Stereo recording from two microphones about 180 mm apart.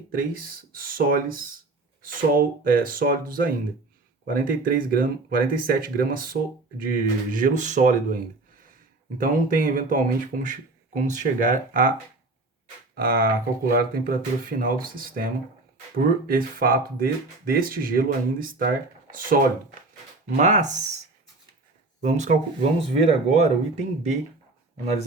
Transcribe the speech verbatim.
três sóis sol, é, sólidos ainda. quarenta e três gramas, quarenta e sete gramas de gelo sólido ainda. Então não tem eventualmente como, como chegar a, a calcular a temperatura final do sistema por esse fato de, deste gelo ainda estar sólido. Mas vamos, vamos ver agora o item B, analisar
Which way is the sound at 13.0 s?
55° right (ahead or behind).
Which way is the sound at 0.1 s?
50° right (ahead or behind).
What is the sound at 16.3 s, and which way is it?
Speech, 55° right (ahead or behind).